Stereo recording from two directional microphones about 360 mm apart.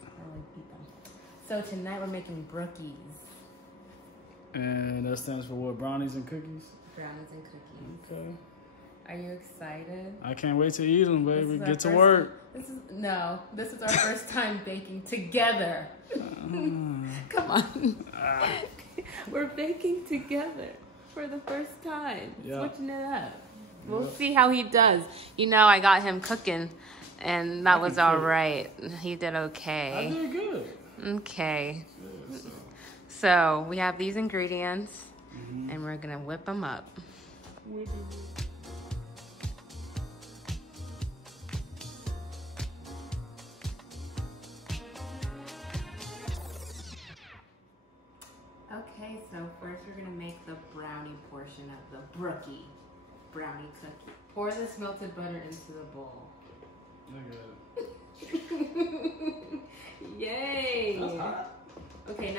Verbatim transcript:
I really beat them. So tonight we're making brookies. And that stands for what? Brownies and cookies? Brownies and cookies. Okay. Are you excited? I can't wait to eat them, baby. Get to work. This is no. This is our first time baking together. Uh, Come on. Uh, We're baking together for the first time. Yep. Switching it up. We'll yep. see how he does. You know, I got him cooking, and that I was all right. He did okay. I did good. Okay. Yeah, so. so we have these ingredients, mm-hmm. and we're gonna whip them up. Whip it. Okay, so first we're gonna make the brownie portion of the brookie brownie cookie. Pour the melted butter into the bowl. I got it. Yay! That's hot. Okay, now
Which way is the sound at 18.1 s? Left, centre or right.
Left.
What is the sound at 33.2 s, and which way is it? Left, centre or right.
Speech, centre.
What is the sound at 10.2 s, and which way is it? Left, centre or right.
Speech, left.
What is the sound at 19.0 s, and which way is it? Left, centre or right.
A woman's voice, centre.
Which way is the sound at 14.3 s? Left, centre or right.
Centre.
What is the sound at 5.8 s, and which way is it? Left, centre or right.
A woman's voice, centre.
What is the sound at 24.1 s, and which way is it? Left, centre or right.
Speech, centre.